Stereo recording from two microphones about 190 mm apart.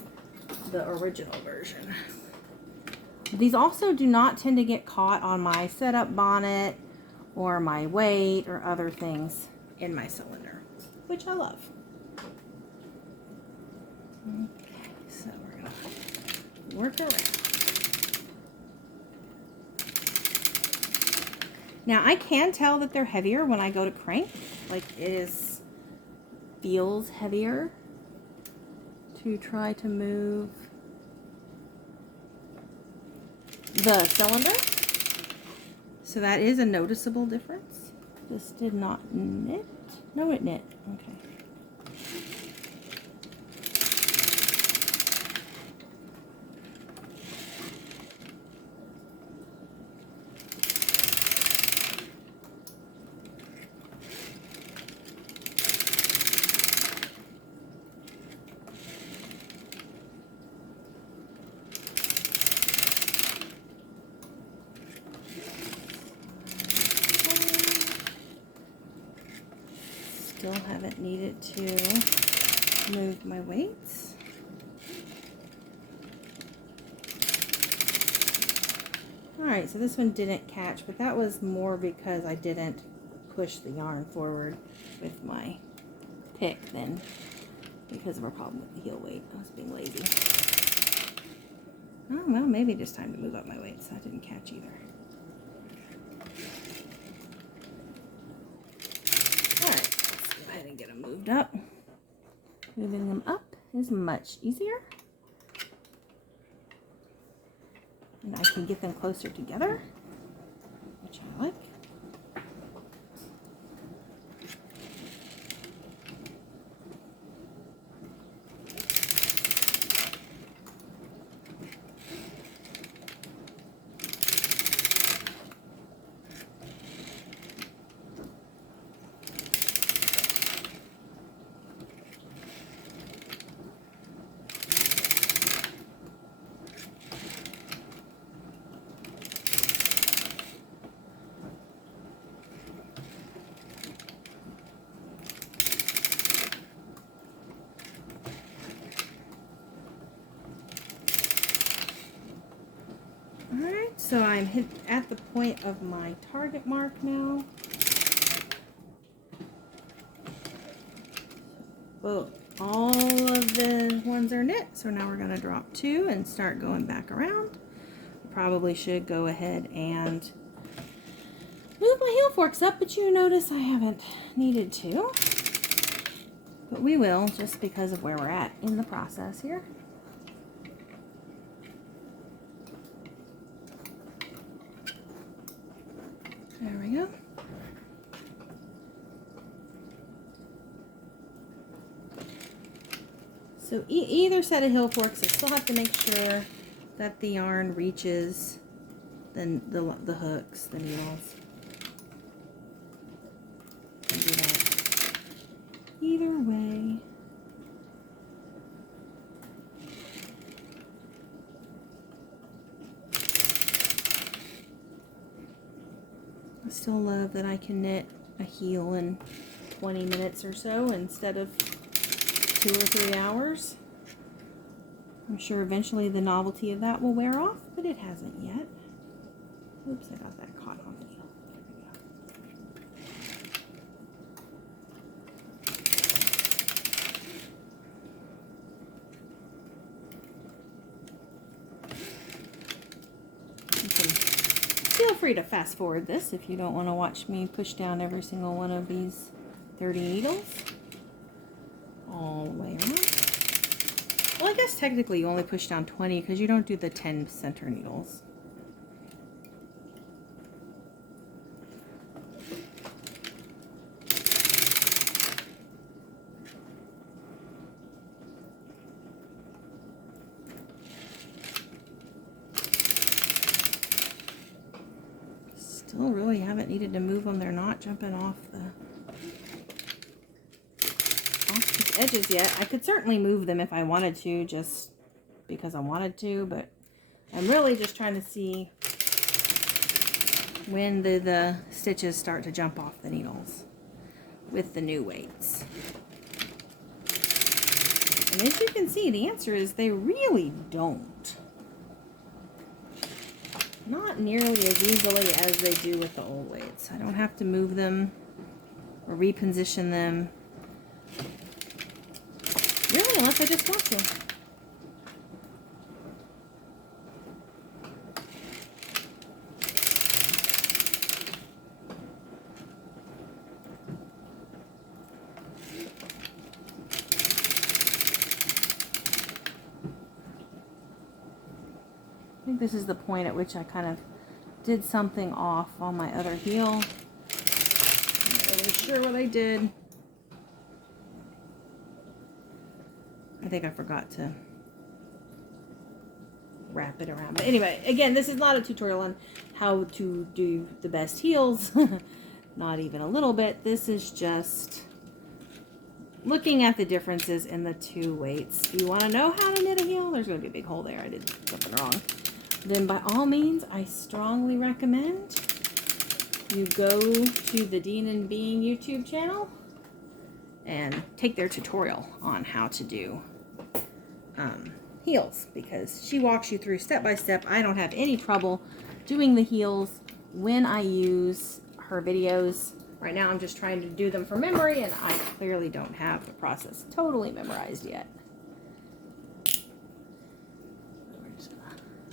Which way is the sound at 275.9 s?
50° left (ahead or behind).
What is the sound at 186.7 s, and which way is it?
A woman's voice, 55° left (ahead or behind).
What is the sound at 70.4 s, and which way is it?
Speech, 40° left (ahead or behind).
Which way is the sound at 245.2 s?
35° left (ahead or behind).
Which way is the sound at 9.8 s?
55° left (ahead or behind).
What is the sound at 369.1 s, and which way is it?
Speech, 35° left (ahead or behind).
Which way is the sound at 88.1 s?
35° left (ahead or behind).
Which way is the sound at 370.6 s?
45° left (ahead or behind).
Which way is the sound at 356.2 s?
45° left (ahead or behind).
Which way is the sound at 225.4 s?
35° left (ahead or behind).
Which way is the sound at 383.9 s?
30° left (ahead or behind).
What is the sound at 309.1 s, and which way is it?
Speech, 50° left (ahead or behind).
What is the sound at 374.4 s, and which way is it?
A woman's voice, 55° left (ahead or behind).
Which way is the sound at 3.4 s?
25° left (ahead or behind).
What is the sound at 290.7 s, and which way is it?
A woman's voice, 50° left (ahead or behind).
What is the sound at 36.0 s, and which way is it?
A woman's voice, 55° left (ahead or behind).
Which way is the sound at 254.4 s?
45° left (ahead or behind).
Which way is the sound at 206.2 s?
40° left (ahead or behind).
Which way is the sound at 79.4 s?
35° left (ahead or behind).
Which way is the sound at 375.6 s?
55° left (ahead or behind).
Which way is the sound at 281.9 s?
35° left (ahead or behind).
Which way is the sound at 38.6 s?
35° left (ahead or behind).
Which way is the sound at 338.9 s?
45° left (ahead or behind).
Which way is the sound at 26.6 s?
30° left (ahead or behind).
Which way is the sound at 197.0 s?
50° left (ahead or behind).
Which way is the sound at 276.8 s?
50° left (ahead or behind).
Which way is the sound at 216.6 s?
55° left (ahead or behind).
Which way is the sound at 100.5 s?
50° left (ahead or behind).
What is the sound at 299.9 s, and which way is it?
A woman's voice, 40° left (ahead or behind).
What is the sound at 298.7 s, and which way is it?
Speech, 40° left (ahead or behind).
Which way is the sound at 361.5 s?
30° left (ahead or behind).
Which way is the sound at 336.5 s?
35° left (ahead or behind).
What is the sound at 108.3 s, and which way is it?
Speech, 30° left (ahead or behind).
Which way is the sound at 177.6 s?
40° left (ahead or behind).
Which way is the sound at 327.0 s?
15° right (ahead or behind).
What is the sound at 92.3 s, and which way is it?
A woman's voice, 50° left (ahead or behind).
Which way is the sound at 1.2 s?
55° left (ahead or behind).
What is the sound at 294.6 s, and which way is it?
Speech, 55° left (ahead or behind).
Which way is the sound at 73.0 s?
40° left (ahead or behind).